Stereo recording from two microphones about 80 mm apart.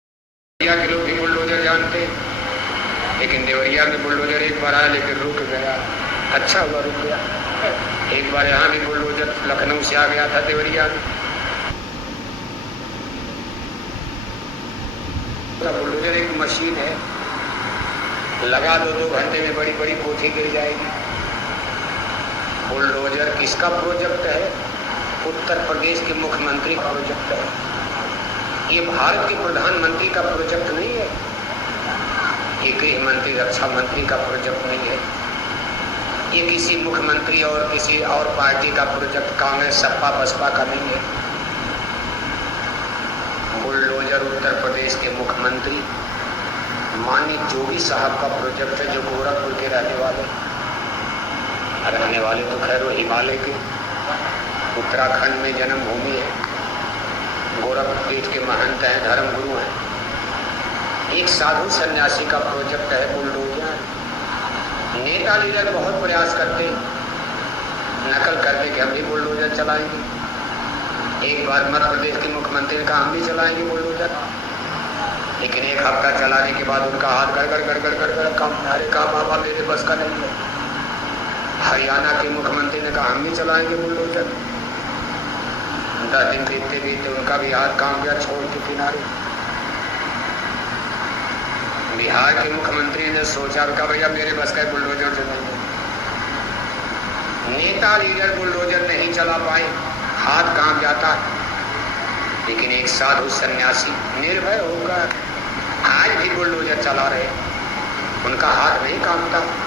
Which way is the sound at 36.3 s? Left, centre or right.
Right.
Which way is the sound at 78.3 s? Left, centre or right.
Right.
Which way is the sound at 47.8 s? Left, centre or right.
Right.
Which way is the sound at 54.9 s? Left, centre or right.
Right.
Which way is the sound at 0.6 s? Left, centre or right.
Right.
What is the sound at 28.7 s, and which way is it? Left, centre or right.
Speech, right.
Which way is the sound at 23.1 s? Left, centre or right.
Right.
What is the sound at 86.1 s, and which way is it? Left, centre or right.
Speech, right.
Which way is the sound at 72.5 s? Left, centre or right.
Right.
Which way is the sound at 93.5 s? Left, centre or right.
Right.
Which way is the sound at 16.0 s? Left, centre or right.
Right.